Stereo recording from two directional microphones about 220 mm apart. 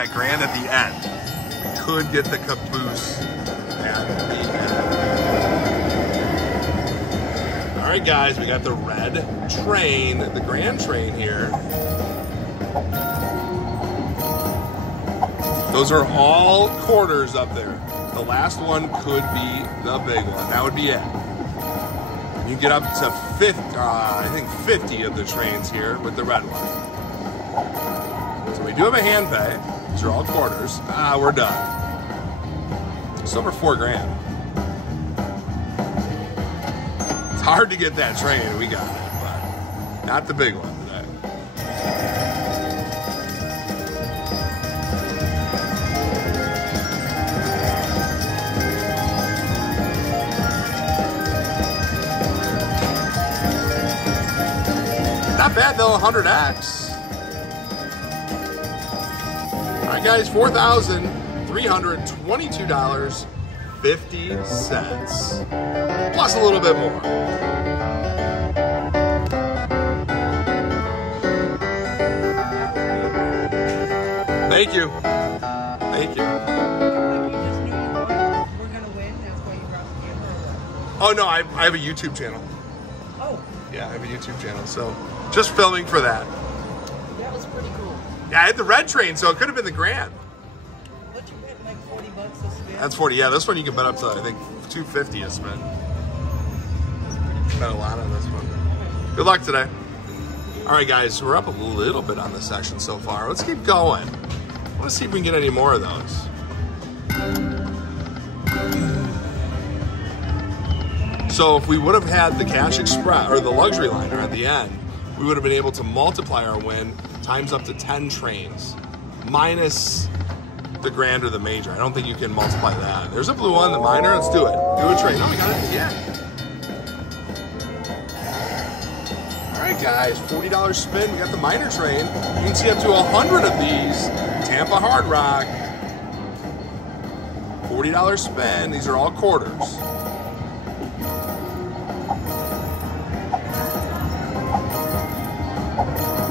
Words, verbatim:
Grand at the end. We could get the caboose at the end. All right, guys, we got the red train, the Grand Train here. Those are all quarters up there. The last one could be the big one. That would be it. You get up to fifty, uh, I think fifty of the trains here with the red one. So we do have a hand pay. These are all quarters. Ah, we're done. It's over four grand. It's hard to get that train. We got it, but not the big one today. Not bad though, one hundred X. All right, guys, four thousand three hundred twenty-two dollars and fifty cents. Plus a little bit more. Thank you. Thank you. We're gonna win, that's why you brought the camera. Oh no, I, I have a YouTube channel. Oh. Yeah, I have a YouTube channel, so just filming for that. That was pretty cool. Yeah, I had the red train, so it could have been the Grand. What you bet, like forty bucks a spin? That's forty. Yeah, this one you can bet up to I think two fifty a spin. Bet a lot on this one. Good luck today. All right, guys, we're up a little bit on the session so far. Let's keep going. Let's see if we can get any more of those. So if we would have had the Cash Express or the luxury liner at the end, we would have been able to multiply our win times up to ten trains, minus the Grand or the Major. I don't think you can multiply that. There's a blue one, the minor. Let's do it. Do a train. Oh, we got it again. All right, guys, forty dollar spin. We got the minor train. You can see up to one hundred of these. Tampa Hard Rock. forty dollar spin. These are all quarters.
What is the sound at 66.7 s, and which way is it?
Music, 5° right (ahead or behind).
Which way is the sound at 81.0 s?
10° left (ahead or behind).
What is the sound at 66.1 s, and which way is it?
Speech, 25° left (ahead or behind).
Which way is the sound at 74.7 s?
15° left (ahead or behind).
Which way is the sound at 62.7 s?
20° left (ahead or behind).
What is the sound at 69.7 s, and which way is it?
Music, centre (ahead or behind).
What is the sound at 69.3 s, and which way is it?
Music, 15° left (ahead or behind).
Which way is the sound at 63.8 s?
20° left (ahead or behind).